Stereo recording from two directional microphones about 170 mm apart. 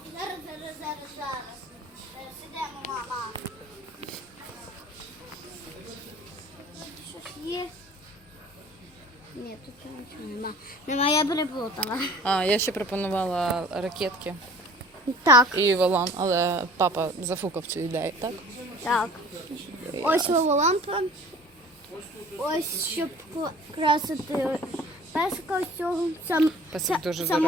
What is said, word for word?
Зараз, зараз, зараз, зараз. Сидимо, мама. Щось є? Ні, тут нічого нема. Нема, я переплутала. А, я ще пропонувала ракетки. Так. І волон, але папа зафукав цю ідею, так? Так. Ось волон. Ось, щоб красити песика ось цього. Сам, Песик дуже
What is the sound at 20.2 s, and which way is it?
Speech, 40° right (ahead or behind).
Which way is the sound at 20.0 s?
15° right (ahead or behind).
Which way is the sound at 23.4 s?
30° right (ahead or behind).